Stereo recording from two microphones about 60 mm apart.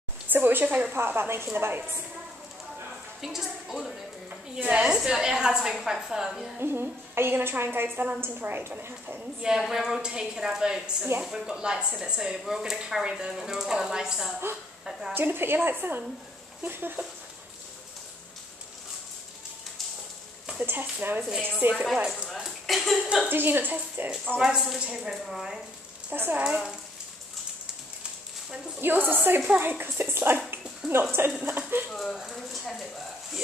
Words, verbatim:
So what was your favourite part about making the boats? I think just all of it really. Yeah, yes. So it has been quite fun. Yeah. Mm-hmm. Are you going to try and go to the Lantern Parade when it happens? Yeah, yeah. We're all taking our boats and yeah. we've got lights in it, so we're all going to carry them and they're all going to light up like that. Do you want to put your lights on? It's the test now, isn't it, yeah, to see if it works? Work. Did you not test it? Oh, I just want to take over mine. That's alright. Yours is so bright because it's like not done that. Well, I'm going to pretend it works.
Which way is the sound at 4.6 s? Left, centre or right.
Centre.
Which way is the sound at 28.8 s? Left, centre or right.
Right.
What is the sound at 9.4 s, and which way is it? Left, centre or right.
Speech, centre.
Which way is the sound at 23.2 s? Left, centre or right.
Right.